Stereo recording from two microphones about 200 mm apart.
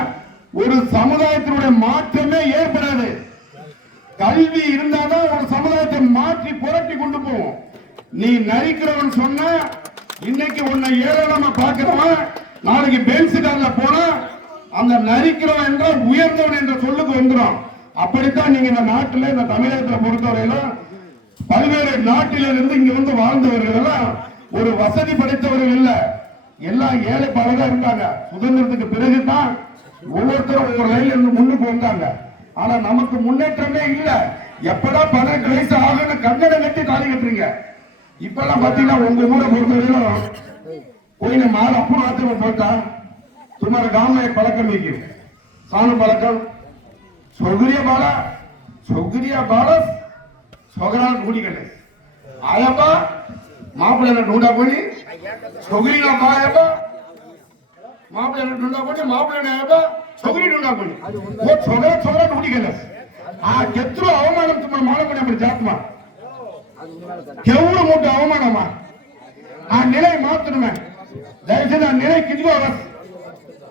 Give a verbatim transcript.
ஒரு சமுதாயத்தினுடைய மாற்றமே ஏற்படாது. கல்வி இருந்தாதான் ஒரு சமுதாயத்தை மாற்றி புரட்டி கொண்டு போவோம். நீ நரிக்கிறவன் சொன்ன இன்னைக்கு உன்னை ஏழாம பாக்கிறவன் நாளைக்கு பென்ஸ் கார்ல போனா அந்த நரிக்கிறவன் என்ற உயர்ந்தவன் என்ற சொல்லுக்கு வந்துடும். அப்படித்தான் நீங்க இந்த நாட்டில் இந்த தமிழகத்தில் பொறுத்தவரையிலும் பல்வேறு நாட்டிலிருந்து இங்க வந்து வாழ்ந்தவர்கள் எல்லாம் ஒரு வசதி படைத்தவர்கள் இல்ல, எல்லாம் ஏழை பழகா இருக்காங்க. சுதந்திரத்துக்கு பிறகுதான் ஒவ்வொருத்தரும் ஒவ்வொரு லைன்ல இருந்து முன்னுக்கு வந்தாங்க. ஆனா நமக்கு முன்னேற்றமே இல்ல. எப்படா பதினெட்டு வயசு ஆகணும் கண்ணடம் கட்டி தாலி கட்டுறீங்க. இப்பெல்லாம் பாத்தீங்கன்னா உங்க ஊரை பொறுத்தவரையிலும் कोई माल अपन हाथ में पड़ता, तुम्हारे गांव में एक पलकम नहीं सानु पलकम छोगरिया बाला छोगरिया बालस छोगरा ढूंढी गए आयापा मापड़े ने ढूंढा कोनी छोगरी ना बा आयापा मापड़े ने ढूंढा कोनी मापड़े ने आयापा छोगरी ढूंढा कोनी वो छोगरा छोगरा ढूंढी गए आ केत्रो अवमानम तुम्हारे मालूम पड़े अपने जात में केवड़ो मोटो अवमानम आ निलय मात्र में दयचेसी आ निलय कितको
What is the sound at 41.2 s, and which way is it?
A man's voice, 35° right (ahead or behind).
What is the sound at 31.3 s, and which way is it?
A man's voice, 35° right (ahead or behind).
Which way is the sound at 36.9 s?
30° right (ahead or behind).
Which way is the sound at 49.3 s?
35° right (ahead or behind).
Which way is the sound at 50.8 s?
35° right (ahead or behind).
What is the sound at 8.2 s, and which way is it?
A man's voice, 40° right (ahead or behind).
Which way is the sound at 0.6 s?
40° right (ahead or behind).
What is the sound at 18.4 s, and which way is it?
A man's voice, 40° right (ahead or behind).